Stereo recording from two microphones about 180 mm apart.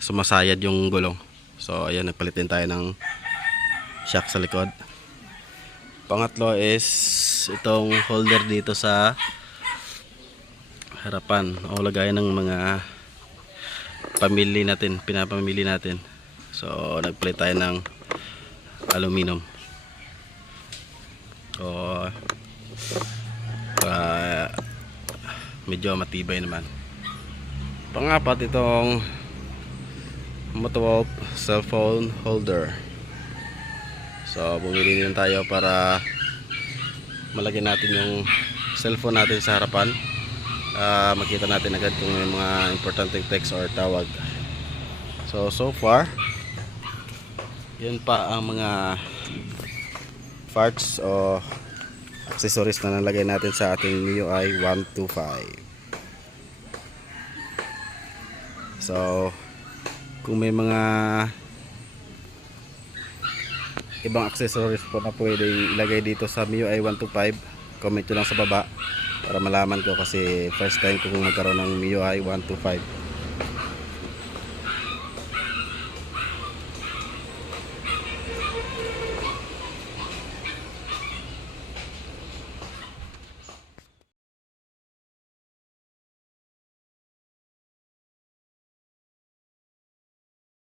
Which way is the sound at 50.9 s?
10° right (ahead or behind).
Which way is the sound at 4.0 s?
30° right (ahead or behind).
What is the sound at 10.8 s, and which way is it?
Owl, 5° right (ahead or behind).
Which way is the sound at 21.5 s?
5° right (ahead or behind).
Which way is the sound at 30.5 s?
10° right (ahead or behind).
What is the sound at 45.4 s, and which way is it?
Speech, 10° right (ahead or behind).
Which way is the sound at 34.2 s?
20° right (ahead or behind).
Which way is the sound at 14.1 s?
5° right (ahead or behind).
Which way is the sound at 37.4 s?
20° right (ahead or behind).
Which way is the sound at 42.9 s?
15° right (ahead or behind).